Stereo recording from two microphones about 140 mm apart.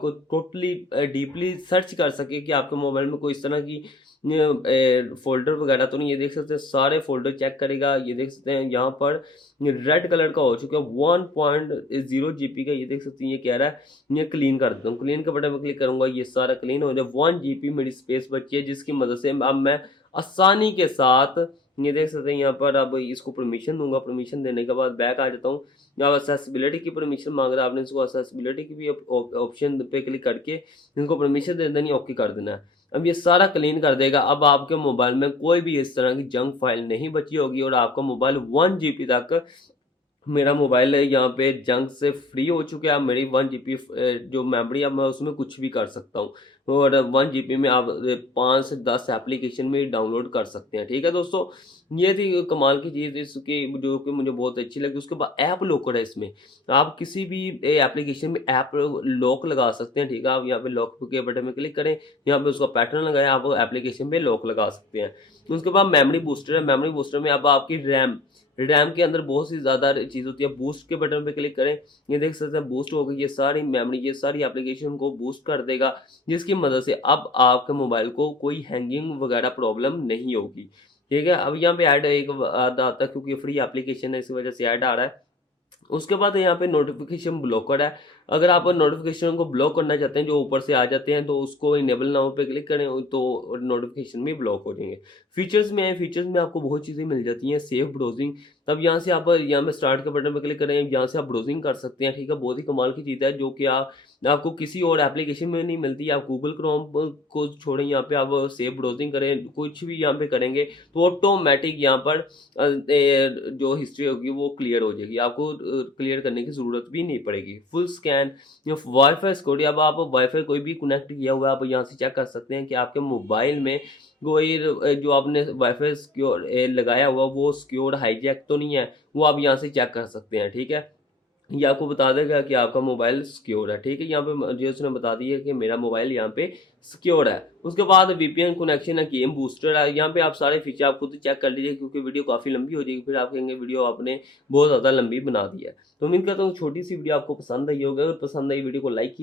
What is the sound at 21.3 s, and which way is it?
Speech, 35° left (ahead or behind).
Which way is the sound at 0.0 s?
35° left (ahead or behind).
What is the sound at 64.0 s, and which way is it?
Speech, 35° left (ahead or behind).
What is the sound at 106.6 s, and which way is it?
Speech, 35° left (ahead or behind).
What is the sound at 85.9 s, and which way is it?
Speech, 35° left (ahead or behind).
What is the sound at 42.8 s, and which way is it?
Speech, 35° left (ahead or behind).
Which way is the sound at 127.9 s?
35° left (ahead or behind).